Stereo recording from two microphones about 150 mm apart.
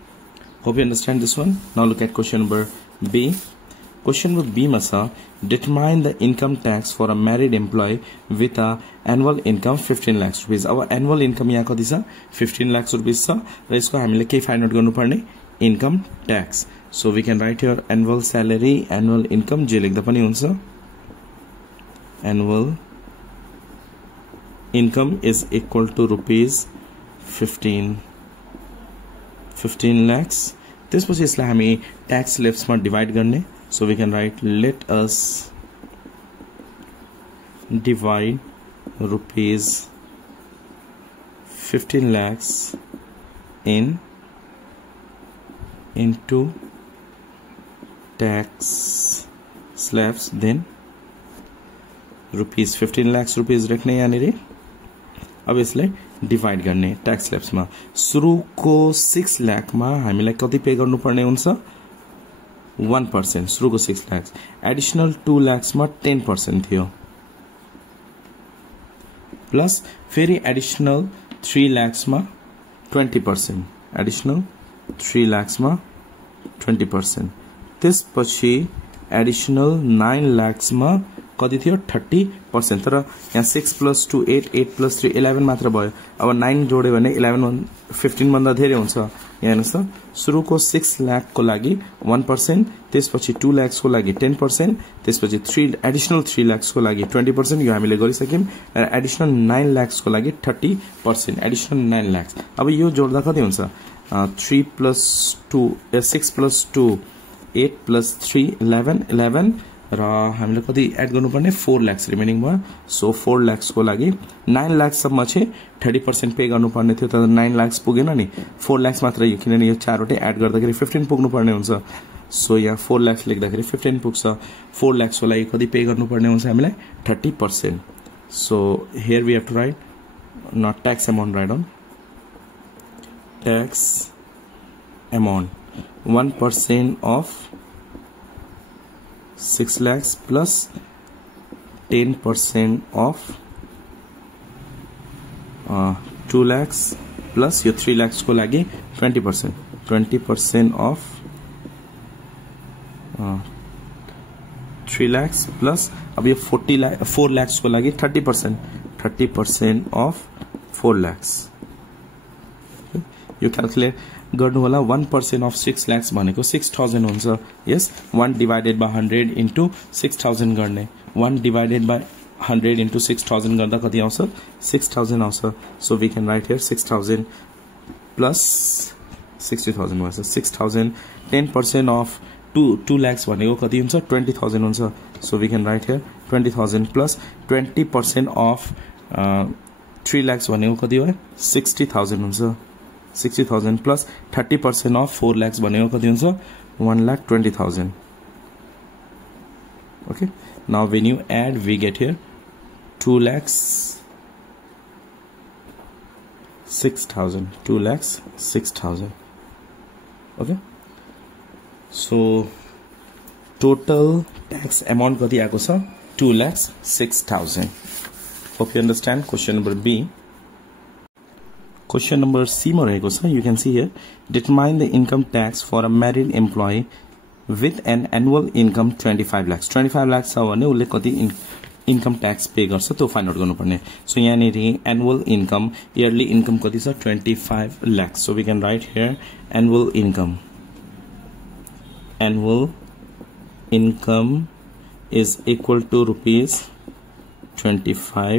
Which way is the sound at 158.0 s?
20° left (ahead or behind).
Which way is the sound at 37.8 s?
50° left (ahead or behind).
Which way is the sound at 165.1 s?
50° left (ahead or behind).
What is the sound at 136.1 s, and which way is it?
Speech, 35° left (ahead or behind).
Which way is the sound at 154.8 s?
10° left (ahead or behind).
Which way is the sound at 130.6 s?
40° left (ahead or behind).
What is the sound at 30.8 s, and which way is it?
Speech, 75° left (ahead or behind).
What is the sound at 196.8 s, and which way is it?
Speech, 20° left (ahead or behind).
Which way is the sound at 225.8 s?
25° left (ahead or behind).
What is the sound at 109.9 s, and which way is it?
Speech, 55° left (ahead or behind).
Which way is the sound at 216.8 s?
20° left (ahead or behind).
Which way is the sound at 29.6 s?
50° left (ahead or behind).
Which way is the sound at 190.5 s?
55° left (ahead or behind).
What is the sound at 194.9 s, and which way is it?
Speech, 45° left (ahead or behind).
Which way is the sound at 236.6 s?
90° left.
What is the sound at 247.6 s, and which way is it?
Speech, 35° left (ahead or behind).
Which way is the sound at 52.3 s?
50° left (ahead or behind).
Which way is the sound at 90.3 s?
25° left (ahead or behind).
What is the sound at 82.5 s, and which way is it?
Speech, 25° left (ahead or behind).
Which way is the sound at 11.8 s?
65° left (ahead or behind).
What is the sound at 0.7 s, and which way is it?
Speech, 60° left (ahead or behind).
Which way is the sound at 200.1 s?
25° left (ahead or behind).